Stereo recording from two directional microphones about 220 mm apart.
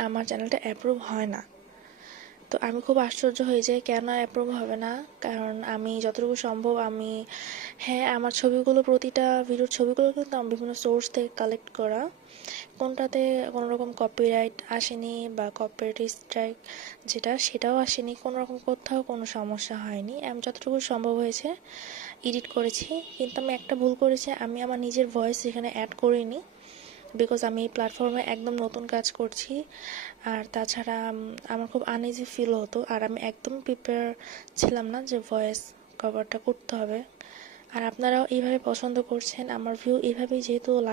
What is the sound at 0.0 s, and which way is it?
A woman's voice, 35° right (ahead or behind).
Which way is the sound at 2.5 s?
35° right (ahead or behind).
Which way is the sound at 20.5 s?
35° right (ahead or behind).